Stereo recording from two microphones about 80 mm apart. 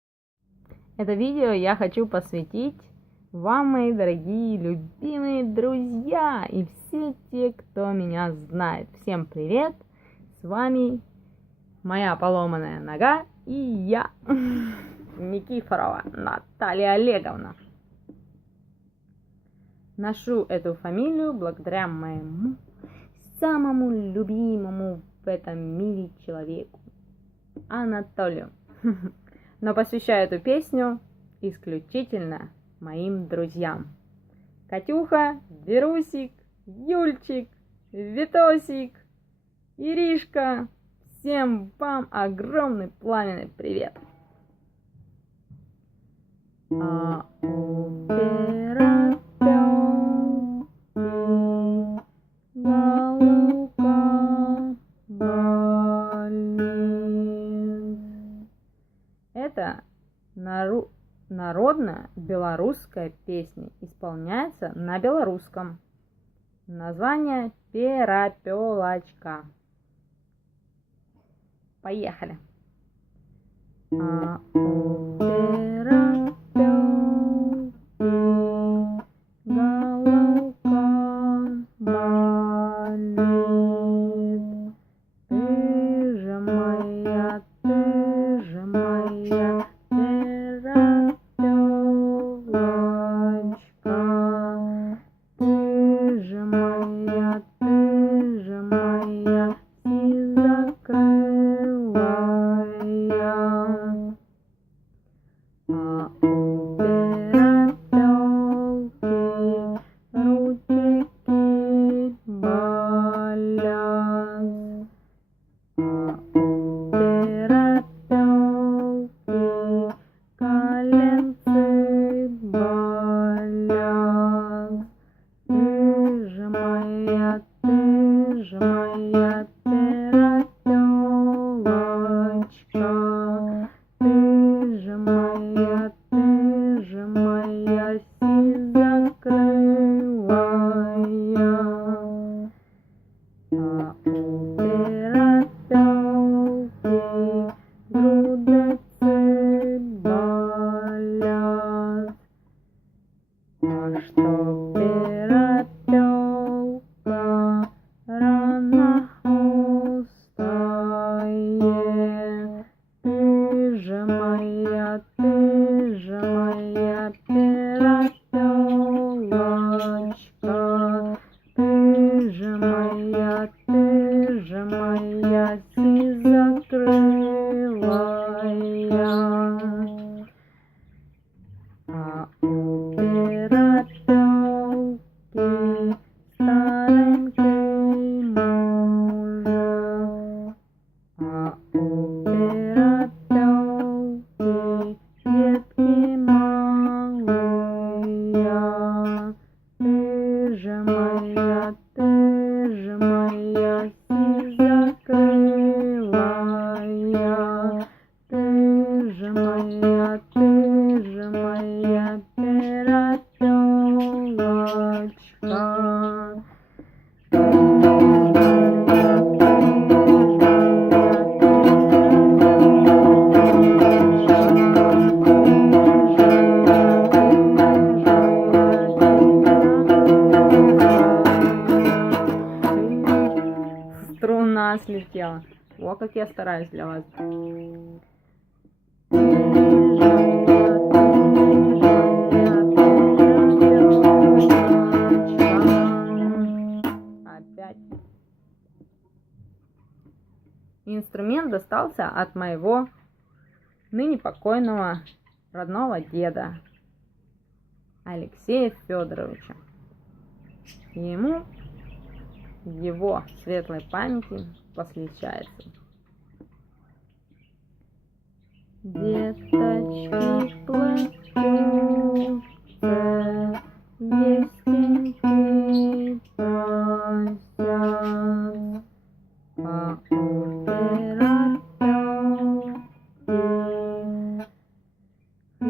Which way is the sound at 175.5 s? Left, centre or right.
Left.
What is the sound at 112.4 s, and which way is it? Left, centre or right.
Music, left.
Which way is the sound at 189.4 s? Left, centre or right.
Left.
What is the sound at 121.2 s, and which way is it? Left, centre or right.
Music, left.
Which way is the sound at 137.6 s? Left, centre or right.
Left.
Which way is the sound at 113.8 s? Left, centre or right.
Left.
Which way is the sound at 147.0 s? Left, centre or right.
Left.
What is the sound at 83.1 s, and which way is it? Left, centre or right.
Music, left.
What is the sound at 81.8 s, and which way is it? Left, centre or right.
Music, left.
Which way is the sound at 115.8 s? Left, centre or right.
Centre.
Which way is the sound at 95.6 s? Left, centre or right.
Left.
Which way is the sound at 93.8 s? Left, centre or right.
Left.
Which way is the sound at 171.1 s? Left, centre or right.
Left.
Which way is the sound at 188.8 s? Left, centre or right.
Left.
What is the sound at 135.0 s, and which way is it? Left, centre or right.
Music, left.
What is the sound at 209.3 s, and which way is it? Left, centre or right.
Music, left.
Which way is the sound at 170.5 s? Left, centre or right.
Left.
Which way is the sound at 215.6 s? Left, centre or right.
Centre.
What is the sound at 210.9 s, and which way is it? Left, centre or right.
Music, centre.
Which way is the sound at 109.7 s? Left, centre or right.
Left.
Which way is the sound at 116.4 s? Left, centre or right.
Centre.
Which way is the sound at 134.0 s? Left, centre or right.
Left.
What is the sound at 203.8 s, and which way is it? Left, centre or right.
Music, left.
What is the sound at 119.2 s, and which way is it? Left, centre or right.
Music, left.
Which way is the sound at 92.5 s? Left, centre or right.
Left.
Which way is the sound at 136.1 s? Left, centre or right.
Left.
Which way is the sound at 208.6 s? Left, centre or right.
Left.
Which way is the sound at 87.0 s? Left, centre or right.
Left.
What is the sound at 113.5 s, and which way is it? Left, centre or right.
Music, left.